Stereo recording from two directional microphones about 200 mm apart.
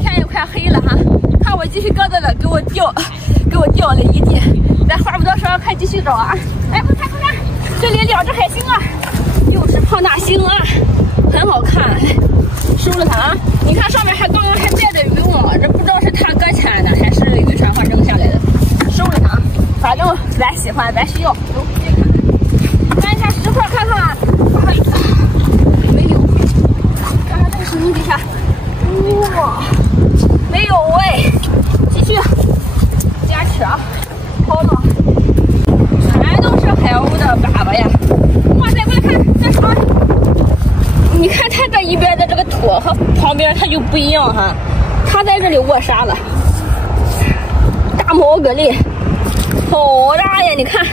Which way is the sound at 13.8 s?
35° right (ahead or behind).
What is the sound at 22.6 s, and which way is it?
Speech, 5° right (ahead or behind).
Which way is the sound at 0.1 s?
10° right (ahead or behind).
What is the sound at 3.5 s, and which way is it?
Speech, 5° right (ahead or behind).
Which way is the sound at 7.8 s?
Centre (ahead or behind).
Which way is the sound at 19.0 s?
Centre (ahead or behind).